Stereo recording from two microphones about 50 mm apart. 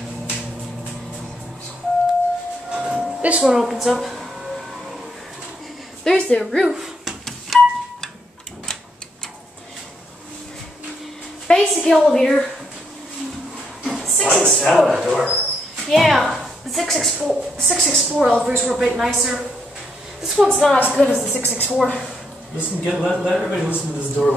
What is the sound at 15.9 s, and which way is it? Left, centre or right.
A woman's voice, centre.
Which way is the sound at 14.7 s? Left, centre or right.
Centre.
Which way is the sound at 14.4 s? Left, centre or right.
Centre.